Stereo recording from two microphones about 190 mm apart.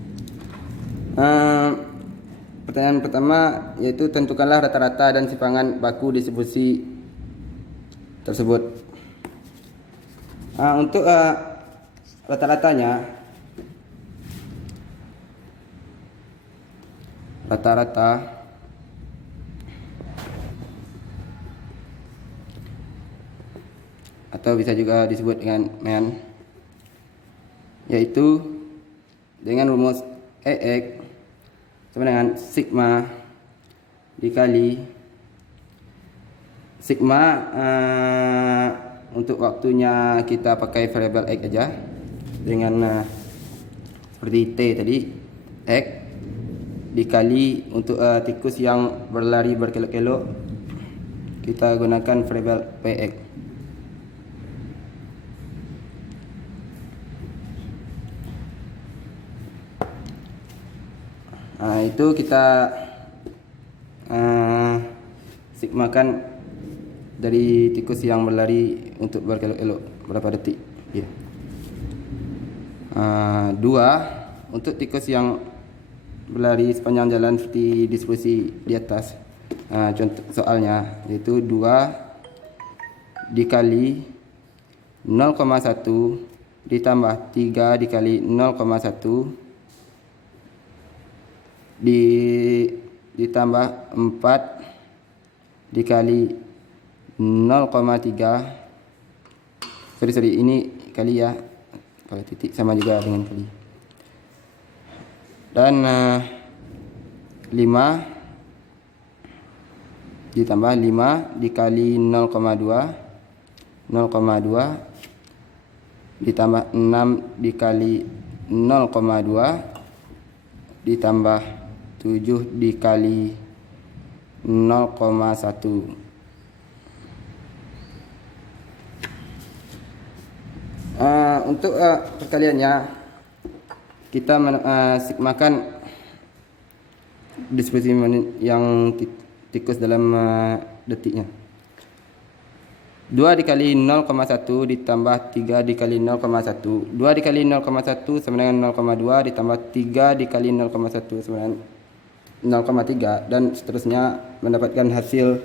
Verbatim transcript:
Uh, pertanyaan pertama yaitu tentukanlah rata-rata dan simpangan baku distribusi tersebut. Uh, untuk uh, rata-ratanya, rata-rata atau bisa juga disebut dengan mean, yaitu dengan rumus E X sama dengan sigma dikali sigma uh, untuk waktunya kita pakai variabel X aja dengan uh, seperti T tadi, X dikali untuk uh, tikus yang berlari berkelok-kelok kita gunakan variabel P X. Nah, itu kita uh, sigmakan dari tikus yang berlari untuk berkelok-kelok berapa detik. Ya. Uh, dua untuk tikus yang berlari sepanjang jalan seperti distribusi di atas. Uh, contoh soalnya yaitu dua dikali nol koma satu ditambah tiga dikali nol koma satu di ditambah empat dikali nol koma tiga, sorry sorry ini kali ya, kalau titik sama juga dengan kali, dan uh, lima ditambah lima dikali nol koma dua, nol koma dua ditambah enam dikali nol koma dua ditambah tujuh dikali nol koma satu. Uh, untuk uh, perkaliannya kita uh, sigmakan distribusi yang tikus dalam uh, detiknya. dua dikali nol koma satu ditambah tiga dikali nol koma satu. dua dikali nol koma satu sama dengan nol koma dua ditambah tiga dikali nol koma satu sama dengan nol koma tiga, dan seterusnya mendapatkan hasil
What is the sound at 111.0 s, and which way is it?
A man's voice, 35° left (ahead or behind).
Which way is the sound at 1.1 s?
30° left (ahead or behind).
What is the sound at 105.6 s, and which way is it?
Speech, 40° left (ahead or behind).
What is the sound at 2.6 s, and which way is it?
A man's voice, 35° left (ahead or behind).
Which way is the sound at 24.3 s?
50° left (ahead or behind).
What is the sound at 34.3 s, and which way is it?
Speech, 55° left (ahead or behind).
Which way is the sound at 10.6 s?
35° left (ahead or behind).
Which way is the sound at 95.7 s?
40° left (ahead or behind).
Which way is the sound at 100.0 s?
45° left (ahead or behind).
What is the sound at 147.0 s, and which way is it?
A man's voice, 45° left (ahead or behind).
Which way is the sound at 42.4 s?
35° left (ahead or behind).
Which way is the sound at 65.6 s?
45° left (ahead or behind).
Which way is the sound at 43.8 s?
35° left (ahead or behind).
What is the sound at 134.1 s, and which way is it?
A man's voice, 40° left (ahead or behind).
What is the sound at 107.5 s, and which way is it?
Speech, 40° left (ahead or behind).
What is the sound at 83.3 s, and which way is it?
Speech, 45° left (ahead or behind).